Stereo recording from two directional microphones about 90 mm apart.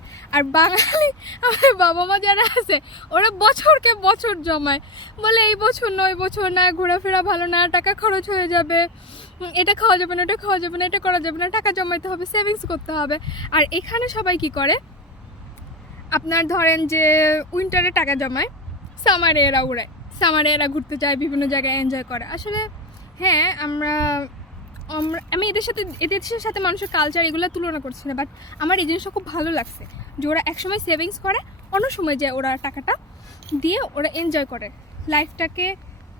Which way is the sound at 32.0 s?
45° left (ahead or behind).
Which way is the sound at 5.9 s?
65° left (ahead or behind).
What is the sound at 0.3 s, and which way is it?
Speech, 40° left (ahead or behind).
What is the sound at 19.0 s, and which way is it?
A woman's voice, 50° left (ahead or behind).